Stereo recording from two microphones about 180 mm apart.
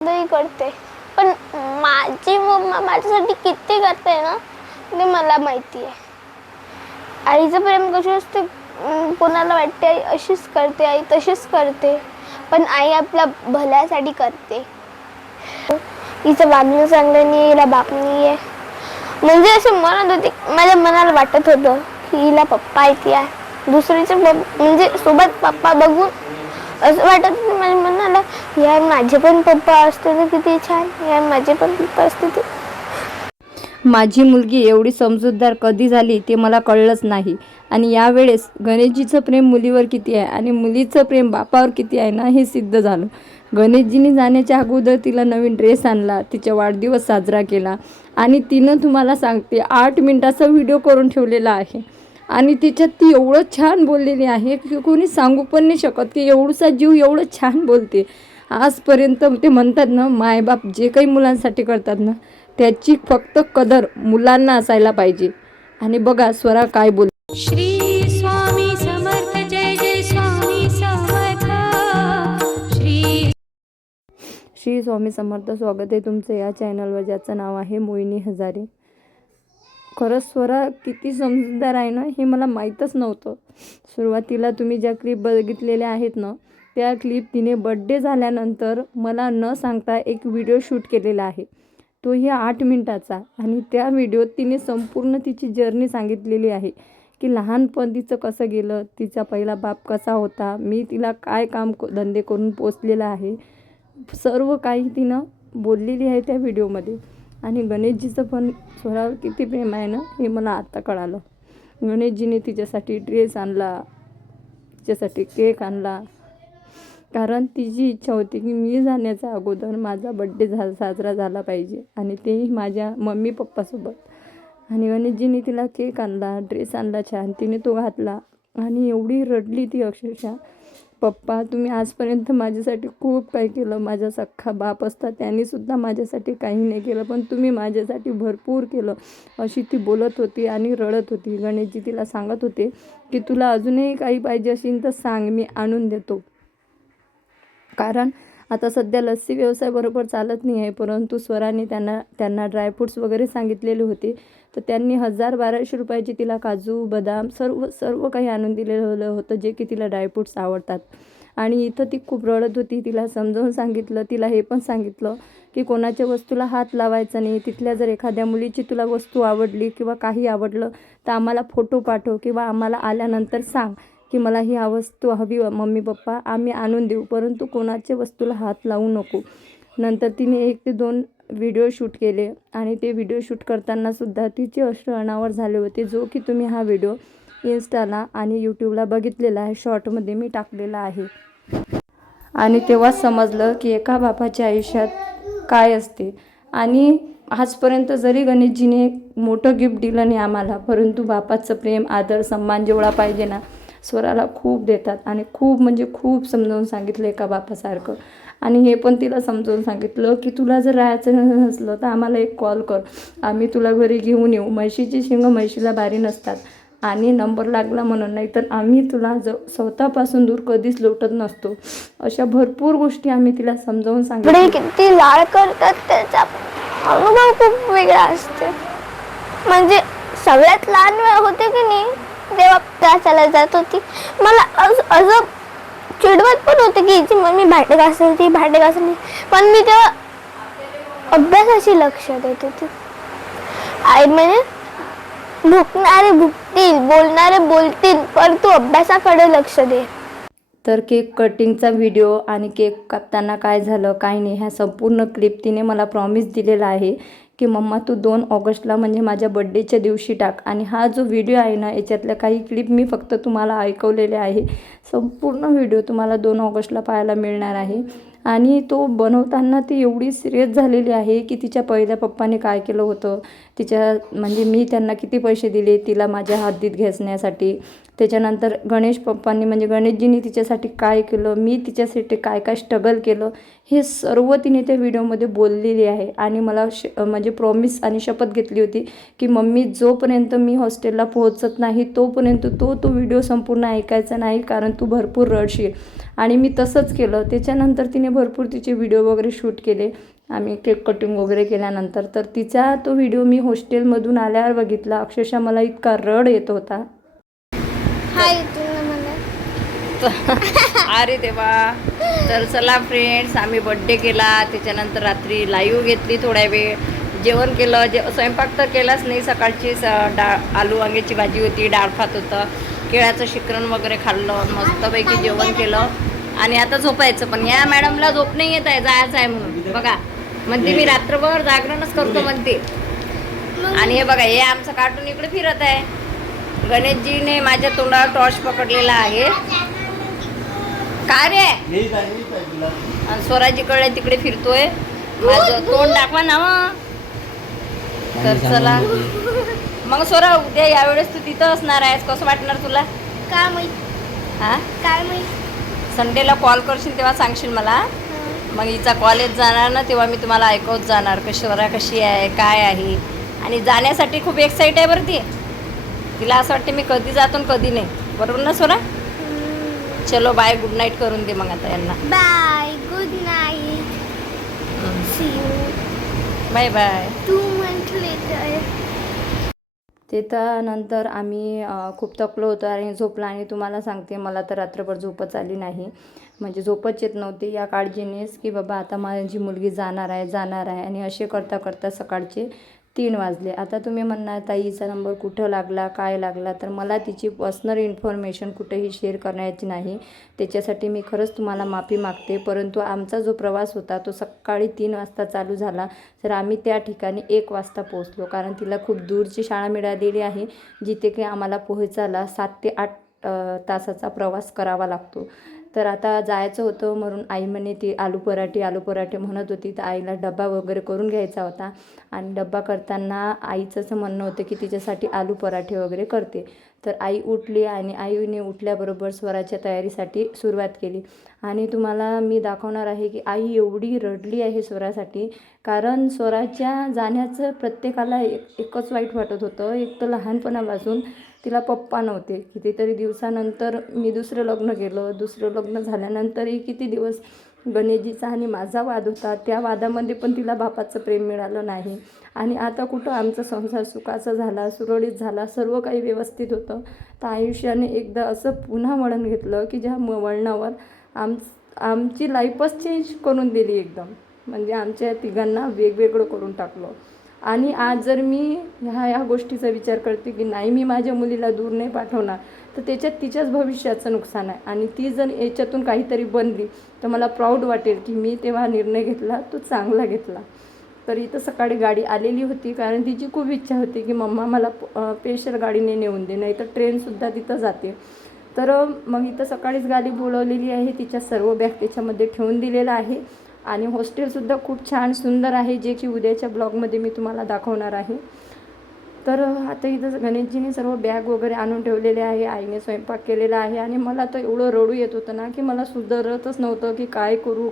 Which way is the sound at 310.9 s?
Centre (ahead or behind).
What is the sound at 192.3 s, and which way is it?
A woman's voice, 10° left (ahead or behind).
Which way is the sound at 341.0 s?
Centre (ahead or behind).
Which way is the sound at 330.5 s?
5° right (ahead or behind).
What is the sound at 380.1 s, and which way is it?
A woman's voice, 5° left (ahead or behind).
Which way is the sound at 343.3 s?
5° right (ahead or behind).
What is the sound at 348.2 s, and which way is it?
Speech, 5° left (ahead or behind).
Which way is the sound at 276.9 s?
Centre (ahead or behind).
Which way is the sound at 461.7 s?
10° left (ahead or behind).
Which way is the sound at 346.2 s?
5° right (ahead or behind).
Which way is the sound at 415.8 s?
5° left (ahead or behind).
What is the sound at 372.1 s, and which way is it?
Speech, 20° right (ahead or behind).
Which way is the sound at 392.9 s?
5° left (ahead or behind).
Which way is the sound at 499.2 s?
10° left (ahead or behind).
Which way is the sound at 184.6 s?
10° left (ahead or behind).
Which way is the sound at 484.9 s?
10° left (ahead or behind).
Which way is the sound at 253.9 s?
10° left (ahead or behind).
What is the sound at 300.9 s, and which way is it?
A woman's voice, 5° left (ahead or behind).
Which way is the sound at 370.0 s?
Centre (ahead or behind).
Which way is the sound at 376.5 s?
Centre (ahead or behind).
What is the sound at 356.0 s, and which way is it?
A woman's voice, 5° left (ahead or behind).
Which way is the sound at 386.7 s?
5° left (ahead or behind).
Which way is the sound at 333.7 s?
5° right (ahead or behind).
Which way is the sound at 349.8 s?
10° left (ahead or behind).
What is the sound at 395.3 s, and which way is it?
Speech, 5° left (ahead or behind).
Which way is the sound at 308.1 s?
25° right (ahead or behind).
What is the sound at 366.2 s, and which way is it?
A woman's voice, centre (ahead or behind).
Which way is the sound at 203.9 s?
5° left (ahead or behind).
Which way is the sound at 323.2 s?
5° right (ahead or behind).